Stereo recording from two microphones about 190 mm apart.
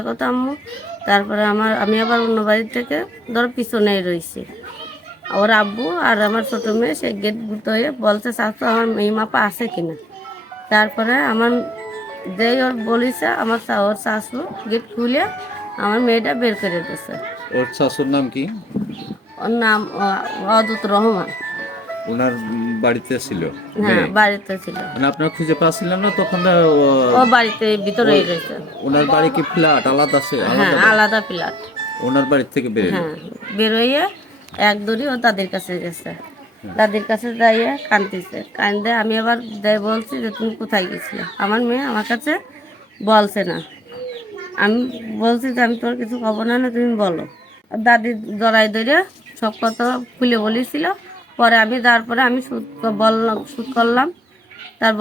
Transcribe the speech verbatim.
কথা আম্মু। তারপরে আমার আমি আবার অন্য বাড়ি থেকে ধরো পিছনেই রয়েছি, ওর আব্বু আর আমার ছোটো মেয়ে সে গেট গুতো হয়ে বলতে চাচ্ছ আমার মেয়ে মাপা আছে কিনা। তারপরে আমার যেই ওর বলিছে আমার ওর শাশু গেট খুলে আমার মেয়েটা বের করে দিয়েছে। ওর শাশুর নাম কি? ওর নাম অদূত রহমান। ওনার বাড়িতে ছিল? হ্যাঁ বাড়িতে ছিল। মানে আপনারা খুঁজে পাচ্ছিলেন না তখন? ও বাড়িতে ভিতরেই রয়েছে। ওনার বাড়ি কি ফ্ল্যাট আলাদা আছে? হ্যাঁ আলাদা ফ্ল্যাট। ওনার বাড়ি থেকে বের হ্যাঁ বের হয়ে এক দড়ি ও দাদির কাছে গেছে। দাদির কাছে যাইয়ে কাঁদতেছে, কান্দে আমি আবার যাই বলছি যে তুমি কোথায় গেছিলে। আমার মেয়ে আমার কাছে বলছে না। আমি বলছি যে আমি তোর কিছু খবর না, তুমি বলো। দাদি জড়াই ধরে সব কথা খুলে বলেছিল। পরে আমি তারপরে আমি শুট বললাম শুট করলাম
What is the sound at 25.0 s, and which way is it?
Speech, 65° left (ahead or behind).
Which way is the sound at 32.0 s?
70° left (ahead or behind).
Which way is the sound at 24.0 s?
10° left (ahead or behind).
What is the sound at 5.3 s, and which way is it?
Speech, 10° left (ahead or behind).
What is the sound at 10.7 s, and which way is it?
Speech, 15° left (ahead or behind).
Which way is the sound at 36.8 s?
5° left (ahead or behind).